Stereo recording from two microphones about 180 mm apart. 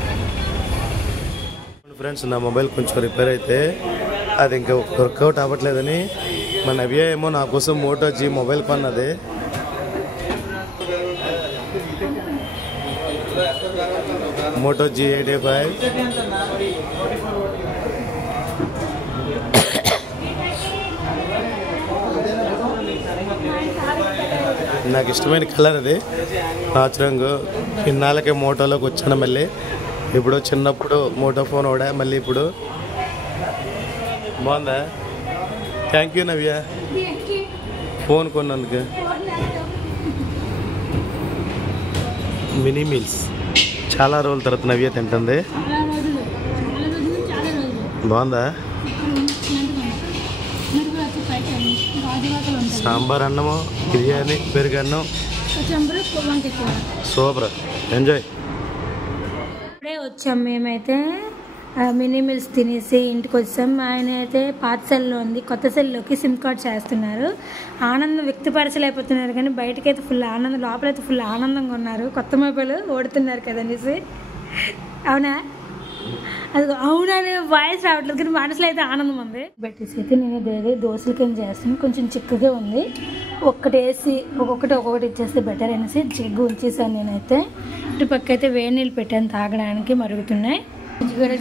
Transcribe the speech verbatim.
Friends, నా mobile కొంచెం repair అయితే అది ఇంకా వర్కౌట్ అవ్వట్లేదని మా నవ్య ఏమో నా కోసం మోటో జీ మొబైల్ కొన్నది. మోటో జీ ఎయిటీ ఫైవ్ నాకు ఇష్టమైన కలర్ అది, నాచు రంగు. ఇన్నాళ్ళకే మోటోలోకి వచ్చాను మళ్ళీ. ఇప్పుడు చిన్నప్పుడు మోటో ఫోన్ కూడా మళ్ళీ ఇప్పుడు బాగుందా. Thank you Navya phone కొన్నందుకు. Mini meals చాలా రోజుల తర్వాత నవ్య తింటుంది. బాగుందా. సాంబార్ అన్నము, బిర్యానీ, పెరుగన్నం, సూపర్. ఎంజాయ్. ఇప్పుడే వచ్చాం మేమైతే మినీ మీల్స్ తినేసి ఇంటికి వచ్చాం. ఆయన అయితే పాత సెల్లో ఉంది, కొత్త సెల్లోకి సిమ్ కార్డ్ చేస్తున్నారు. ఆనందం వ్యక్తపరచలేకపోతున్నారు కానీ బయటకైతే ఫుల్ ఆనందం, లోపలైతే ఫుల్ ఆనందంగా ఉన్నారు. కొత్త మొబైల్ ఓడుతున్నారు కదనేసి. అవునా? అది అవునా వాయిస్ రావట్లేదు కానీ మనసులో అయితే ఆనందం ఉంది. బెట్టేసి అయితే నేను ఇదే దోశల కింద చేస్తాను. కొంచెం చిక్కగా ఉంది, ఒక్కటి వేసి ఒక్కొక్కటి ఒక్కొక్కటి ఇచ్చేస్తే బెటర్ అనేసి జిగ్గు ఉంచేసాను. నేనైతే ఇటు పక్క అయితే వేడి నీళ్ళు పెట్టాను తాగడానికి, మరుగుతున్నాయి.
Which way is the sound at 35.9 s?
10° left (ahead or behind).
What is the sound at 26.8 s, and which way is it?
Speech, 15° left (ahead or behind).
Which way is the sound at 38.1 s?
15° left (ahead or behind).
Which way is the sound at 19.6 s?
5° left (ahead or behind).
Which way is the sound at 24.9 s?
25° left (ahead or behind).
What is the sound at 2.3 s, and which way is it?
A man's voice, 15° left (ahead or behind).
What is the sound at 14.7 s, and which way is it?
A man's voice, 20° left (ahead or behind).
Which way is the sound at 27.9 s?
5° left (ahead or behind).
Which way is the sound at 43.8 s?
10° left (ahead or behind).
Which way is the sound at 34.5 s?
5° left (ahead or behind).